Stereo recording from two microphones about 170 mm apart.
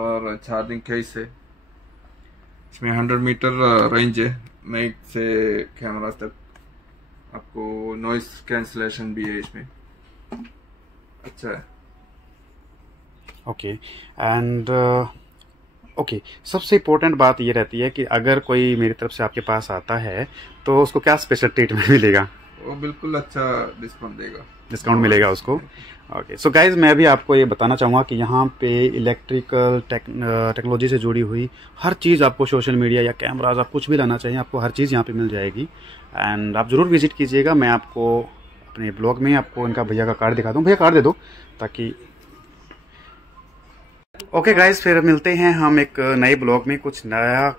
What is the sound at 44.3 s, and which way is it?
Speech, 10° right (ahead or behind).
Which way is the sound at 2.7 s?
40° right (ahead or behind).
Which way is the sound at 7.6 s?
20° right (ahead or behind).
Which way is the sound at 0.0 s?
20° right (ahead or behind).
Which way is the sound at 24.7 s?
25° right (ahead or behind).